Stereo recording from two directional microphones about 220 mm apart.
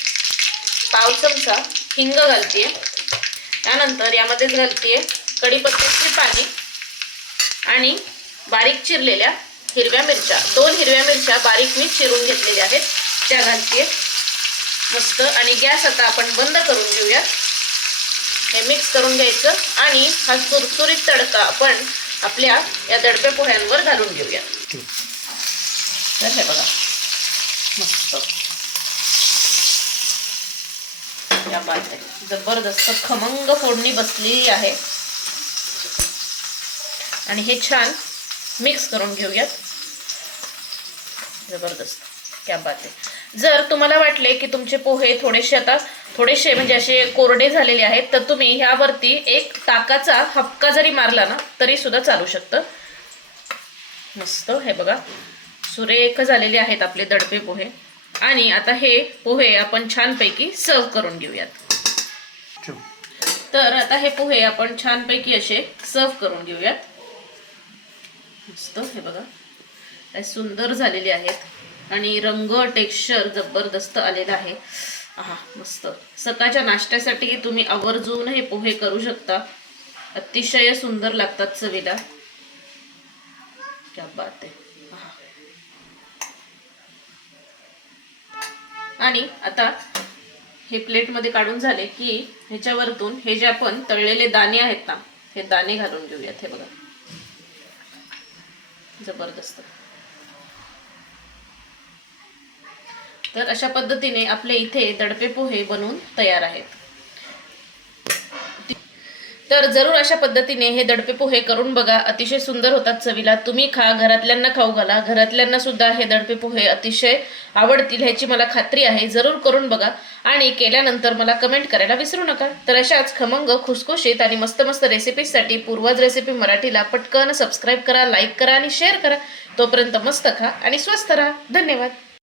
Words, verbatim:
पाव चमचा हिंग घालते. त्यानंतर यामध्येच घालते कढीपत्त्याची पाने आणि बारीक चिरलेल्या हिरव्या मिरच्या. दोन हिरव्या मिरच्या बारीक मी चिरून घेतलेल्या आहेत त्या घालते मस्त. आणि गॅस आता आपण बंद करून घेऊया. हे मिक्स करून घ्यायचं आणि हा चुरचुरीत तडका आपण आपल्या या दडप्या पोह्यांवर घालून घेऊया. तर हे बघा मस्त या बात आहे, जबरदस्त खमंग फोडणी बसलेली आहे. आणि हे छान मिक्स करून घेऊयात. जबरदस्त क्या बात आहे. जर तुम्हाला वाटले की तुमचे पोहे थोडेसे आता थोडेसे म्हणजे असे कोरडे झालेले आहेत तर तुम्ही ह्यावरती एक ताकाचा हपका जरी मारला ना तरी सुद्धा चालू शकतं. मस्त हे बघा सुरेख झालेले आहेत आपले दडपे पोहे. आणि आता हे पोहे आपण छानपैकी सर्व करून घेऊयात. तर आता हे पोहे आपण छानपैकी असे सर्व करून घेऊयात. मस्त हे बघा काय सुंदर झालेले आहेत आणि रंग टेक्स्चर जबरदस्त आलेला आहे. आहा मस्त. सकाळच्या नाश्त्यासाठी तुम्ही आवर्जून हे पोहे करू शकता. अतिशय सुंदर लागतात चवीला. क्या बात आहे. आणि आता हे प्लेटमध्ये काढून झाले की ह्याच्यावरतून हे जे आपण तळलेले दाणे आहेत ना हे दाणे घालून घेऊयात. हे बघा जबरदस्त. तर अशा पद्धतीने आपले इथे दडपे पोहे बनवून तयार आहेत. तर जरूर अशा पद्धतीने हे दडपे पोहे करून बघा. अतिशय सुंदर होतात चवीला. तुम्ही खा, घरातल्यांना खाऊ घाला. घरातल्यांना सुद्धा हे दडपे पोहे अतिशय आवडतील ह्याची मला खात्री आहे. जरूर करून बघा आणि केल्यानंतर मला कमेंट करायला विसरू नका. तर अशाच खमंग खुसखुशीत आणि मस्त मस्त रेसिपीसाठी पूर्वज रेसिपी मराठीला पटकन सबस्क्राईब करा, लाईक करा आणि शेअर करा. तोपर्यंत मस्त खा आणि स्वस्त राहा. धन्यवाद.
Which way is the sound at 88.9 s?
55° left (ahead or behind).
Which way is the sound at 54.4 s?
55° left (ahead or behind).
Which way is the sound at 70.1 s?
55° left (ahead or behind).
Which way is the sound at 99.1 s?
60° left (ahead or behind).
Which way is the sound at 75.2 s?
60° left (ahead or behind).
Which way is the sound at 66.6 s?
55° left (ahead or behind).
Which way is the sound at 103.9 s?
55° left (ahead or behind).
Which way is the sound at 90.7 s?
55° left (ahead or behind).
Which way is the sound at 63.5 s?
55° left (ahead or behind).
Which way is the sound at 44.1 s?
50° left (ahead or behind).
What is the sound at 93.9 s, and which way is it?
Speech, 60° left (ahead or behind).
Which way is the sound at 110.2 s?
45° left (ahead or behind).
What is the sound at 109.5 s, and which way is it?
A woman's voice, 40° left (ahead or behind).